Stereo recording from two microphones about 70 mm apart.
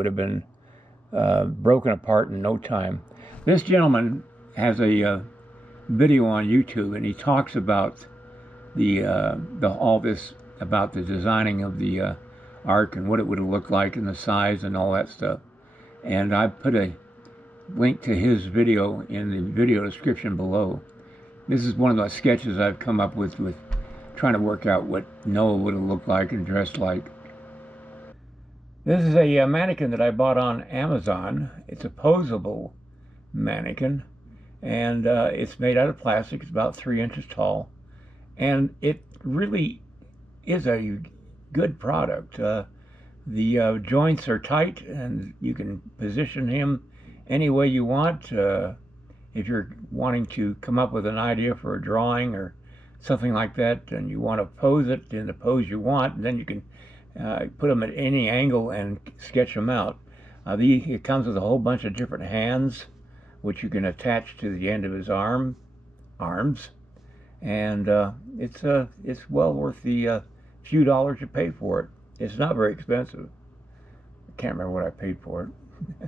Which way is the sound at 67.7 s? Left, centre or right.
Left.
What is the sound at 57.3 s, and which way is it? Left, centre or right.
Speech, left.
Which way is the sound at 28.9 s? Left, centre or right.
Centre.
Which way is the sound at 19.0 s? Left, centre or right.
Centre.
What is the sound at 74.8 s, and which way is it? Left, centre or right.
Speech, left.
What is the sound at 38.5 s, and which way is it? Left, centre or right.
Speech, centre.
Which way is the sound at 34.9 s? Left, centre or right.
Centre.